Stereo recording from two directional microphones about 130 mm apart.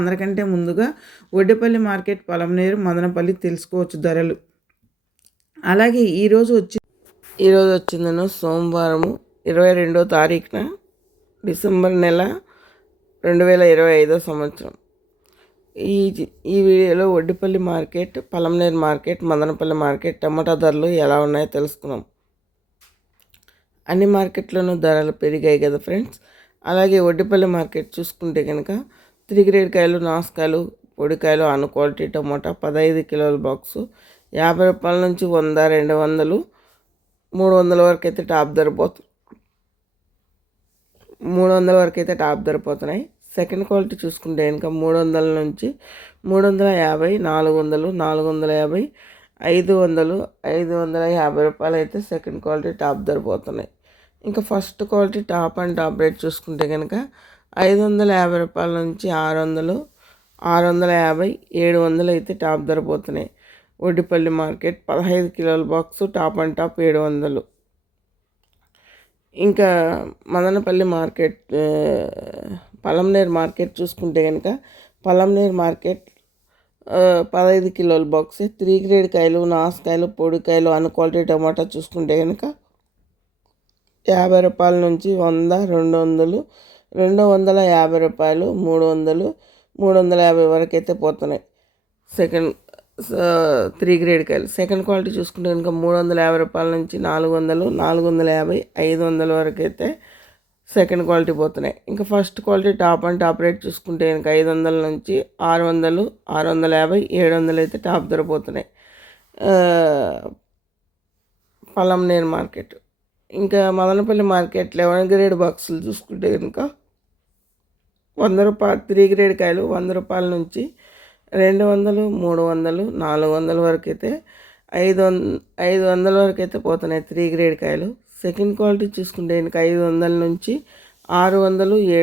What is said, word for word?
అందరికంటే ముందుగా ఒడ్డేపల్లి మార్కెట్, పొలంనేరు, మదనపల్లి తెలుసుకోవచ్చు ధరలు. అలాగే ఈరోజు వచ్చి ఈరోజు వచ్చిందను సోమవారము ఇరవై రెండో తారీఖున డిసెంబర్ నెల రెండు వేల ఇరవై ఐదో సంవత్సరం. ఈ ఈ వీడియోలో Oddepalli market, Polamneru market, Madanapalle market టమాటా ధరలు ఎలా ఉన్నాయో తెలుసుకున్నాం. అన్ని మార్కెట్లోనూ ధరలు పెరిగాయి కదా ఫ్రెండ్స్. అలాగే ఒడ్డేపల్లి మార్కెట్ చూసుకుంటే కనుక త్రీ గ్రేడ్ కాయలు, నాసుకాయలు, పొడికాయలు, అను క్వాలిటీ టమోటా పదహైదు కిలోల బాక్సు యాభై రూపాయల నుంచి వంద, రెండు వందలు, మూడు వందల వరకు అయితే టాప్ ధర పోతు మూడు వందల వరకు అయితే టాప్ ధర పోతున్నాయి. సెకండ్ క్వాలిటీ చూసుకుంటే కనుక మూడు వందల నుంచి మూడు వందల యాభై, నాలుగు వందలు, నాలుగు వందల యాభై, ఐదు వందలు, ఐదు వందల యాభై రూపాయలు అయితే సెకండ్ క్వాలిటీ టాప్ ధర పోతున్నాయి. ఇంకా first quality top and top rate చూసుకుంటే కనుక ఐదు వందల యాభై రూపాయల నుంచి ఆరు వందలు, ఆరు వందల యాభై, ఏడు వందలు అయితే టాప్ ధర పోతున్నాయి. ఒడ్డేపల్లి మార్కెట్ పదహైదు కిలోల బాక్సు టాప్ అండ్ టాప్ ఏడు వందలు. ఇంకా మదనపల్లి మార్కెట్, పొలంనేరు మార్కెట్ చూసుకుంటే కనుక పొలంనేరు మార్కెట్ పదహైదు కిలోల బాక్స్ త్రీ గ్రేడ్ కాయలు, నాసుకాయలు, పొడికాయలు, అను క్వాలిటీ టమాటా చూసుకుంటే కనుక యాభై రూపాయల నుంచి వంద, రెండు వందలు, రెండు వందల యాభై రూపాయలు, మూడు వందలు, మూడు వందల యాభై వరకు అయితే పోతున్నాయి. సెకండ్ త్రీ గ్రేడ్ కాయలు. సెకండ్ క్వాలిటీ చూసుకుంటే కనుక మూడు వందల యాభై రూపాయల నుంచి నాలుగు వందలు, నాలుగు వందల యాభై, ఐదు వందల వరకు అయితే సెకండ్ క్వాలిటీ పోతున్నాయి. ఇంకా first quality top and top rate చూసుకుంటే కనుక ఐదు వందల నుంచి ఆరు వందలు, ఆరు వందల యాభై, ఏడు వందలు అయితే టాప్ ధర పోతున్నాయి. పొలంనేరు మార్కెట్. ఇంకా మదనపల్లి మార్కెట్ లెవెన్ గ్రేడ్ బాక్సులు చూసుకుంటే కనుక వంద రూపాయలు త్రీ గ్రేడ్ కాయలు వంద రూపాయల నుంచి రెండు వందలు, మూడు వందలు, నాలుగు వందల వరకు అయితే ఐదు వంద ఐదు వందల వరకు అయితే పోతున్నాయి త్రీ గ్రేడ్ కాయలు. సెకండ్ క్వాలిటీ చూసుకుంటే కనుక ఐదు వందల నుంచి ఆరు వందలు, ఏడు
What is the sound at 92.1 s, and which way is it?
Speech, 10° right (ahead or behind).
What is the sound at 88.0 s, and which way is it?
Speech, 25° right (ahead or behind).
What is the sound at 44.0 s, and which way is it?
Speech, 10° right (ahead or behind).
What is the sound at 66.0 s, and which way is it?
Speech, 15° right (ahead or behind).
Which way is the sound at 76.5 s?
15° right (ahead or behind).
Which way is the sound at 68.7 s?
15° right (ahead or behind).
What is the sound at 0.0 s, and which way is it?
Speech, centre (ahead or behind).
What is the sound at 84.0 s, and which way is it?
Speech, 25° right (ahead or behind).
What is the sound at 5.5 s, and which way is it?
Speech, centre (ahead or behind).